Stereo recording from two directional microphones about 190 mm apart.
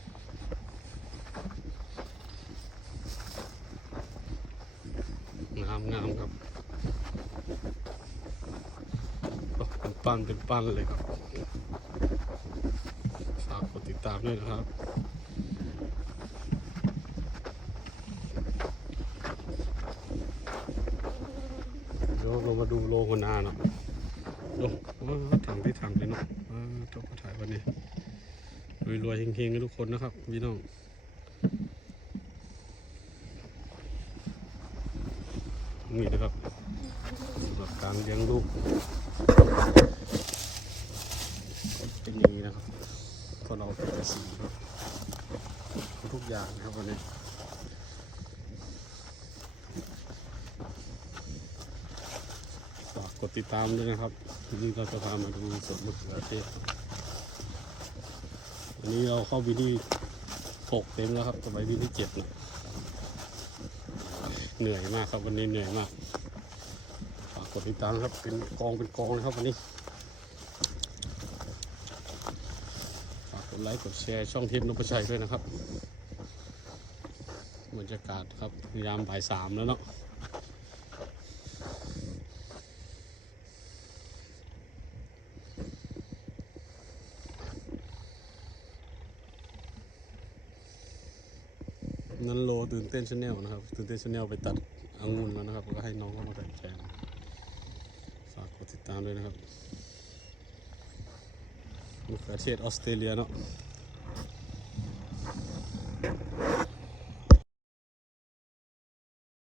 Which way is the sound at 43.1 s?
25° right (ahead or behind).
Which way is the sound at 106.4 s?
Centre (ahead or behind).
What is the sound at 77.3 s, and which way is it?
Speech, 20° right (ahead or behind).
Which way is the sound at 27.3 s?
5° right (ahead or behind).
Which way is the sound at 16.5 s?
50° left (ahead or behind).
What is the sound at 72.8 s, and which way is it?
Vehicle, 25° right (ahead or behind).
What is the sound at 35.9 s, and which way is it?
Speech, 5° left (ahead or behind).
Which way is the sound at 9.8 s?
Centre (ahead or behind).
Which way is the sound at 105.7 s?
20° left (ahead or behind).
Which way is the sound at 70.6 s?
25° right (ahead or behind).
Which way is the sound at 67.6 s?
20° right (ahead or behind).